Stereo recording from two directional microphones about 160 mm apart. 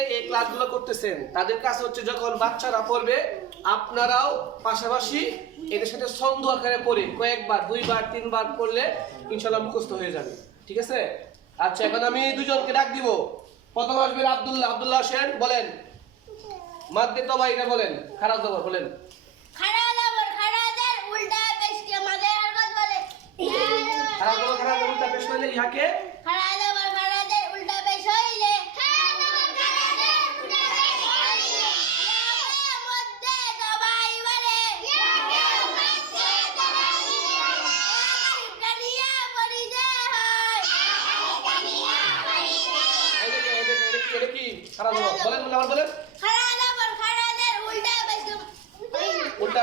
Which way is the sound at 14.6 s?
25° left (ahead or behind).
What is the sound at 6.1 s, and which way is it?
A man's voice, 30° left (ahead or behind).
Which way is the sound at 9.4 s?
25° left (ahead or behind).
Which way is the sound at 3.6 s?
25° left (ahead or behind).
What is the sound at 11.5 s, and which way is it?
A man's voice, 30° left (ahead or behind).